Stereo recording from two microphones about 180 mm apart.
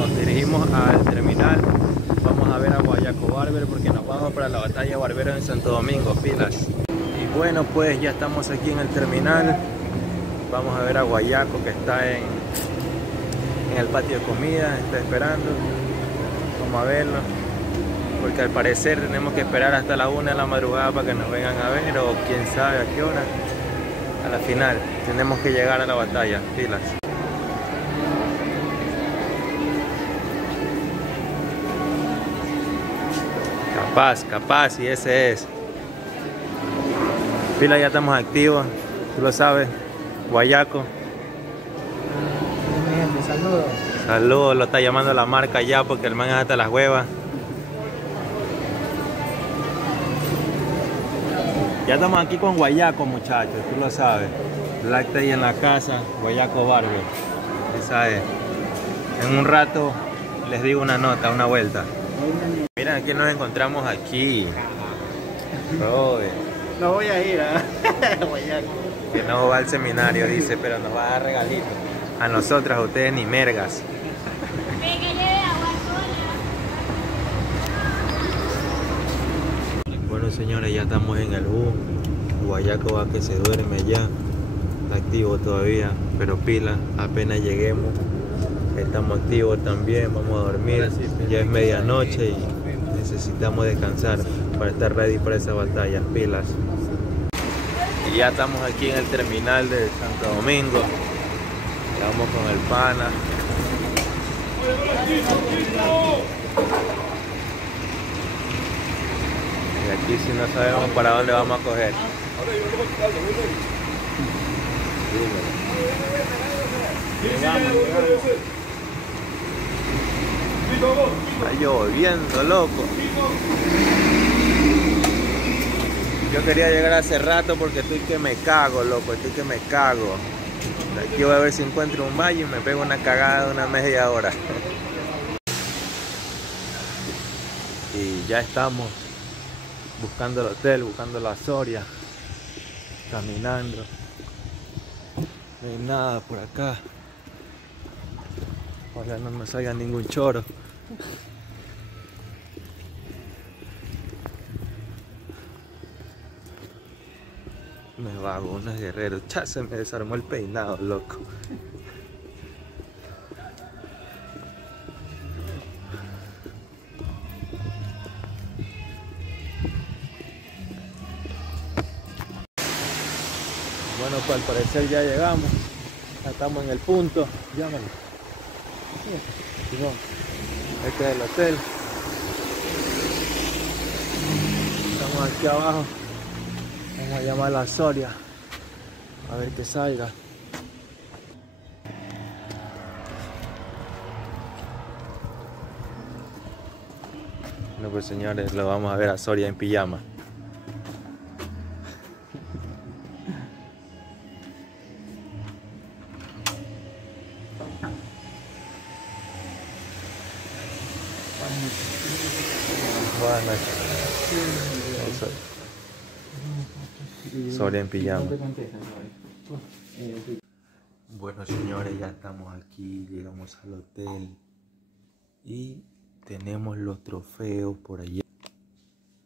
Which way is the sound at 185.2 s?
20° right (ahead or behind).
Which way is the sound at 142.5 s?
45° left (ahead or behind).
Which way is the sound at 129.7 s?
15° right (ahead or behind).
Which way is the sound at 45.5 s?
Centre (ahead or behind).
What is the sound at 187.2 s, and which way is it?
Speech, 20° right (ahead or behind).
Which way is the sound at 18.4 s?
5° right (ahead or behind).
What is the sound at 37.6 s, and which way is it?
A man's voice, 10° right (ahead or behind).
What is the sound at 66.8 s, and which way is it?
Speech, centre (ahead or behind).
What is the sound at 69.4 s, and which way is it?
Speech, 15° right (ahead or behind).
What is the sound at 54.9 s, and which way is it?
A man's voice, 10° left (ahead or behind).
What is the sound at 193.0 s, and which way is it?
Vehicle, centre (ahead or behind).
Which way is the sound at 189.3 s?
20° right (ahead or behind).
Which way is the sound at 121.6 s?
20° right (ahead or behind).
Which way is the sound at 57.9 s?
Centre (ahead or behind).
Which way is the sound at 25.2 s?
15° right (ahead or behind).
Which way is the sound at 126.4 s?
15° right (ahead or behind).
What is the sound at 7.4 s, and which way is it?
Speech, 15° right (ahead or behind).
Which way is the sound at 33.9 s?
Centre (ahead or behind).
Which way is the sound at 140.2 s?
5° right (ahead or behind).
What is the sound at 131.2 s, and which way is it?
Speech, 15° right (ahead or behind).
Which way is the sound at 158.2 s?
5° right (ahead or behind).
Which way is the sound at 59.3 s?
5° right (ahead or behind).